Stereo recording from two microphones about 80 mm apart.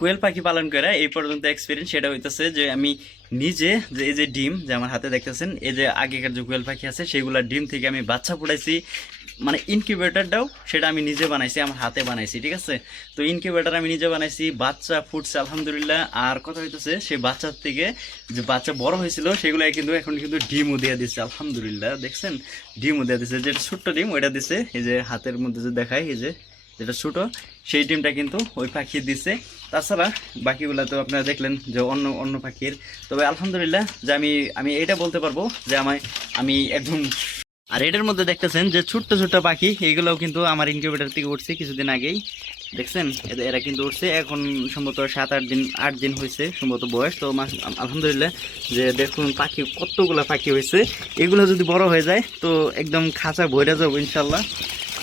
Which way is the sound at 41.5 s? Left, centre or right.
Centre.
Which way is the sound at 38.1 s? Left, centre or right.
Centre.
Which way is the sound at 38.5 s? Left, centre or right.
Right.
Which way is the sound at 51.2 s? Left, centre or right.
Right.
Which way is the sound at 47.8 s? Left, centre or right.
Left.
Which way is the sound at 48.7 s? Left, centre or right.
Centre.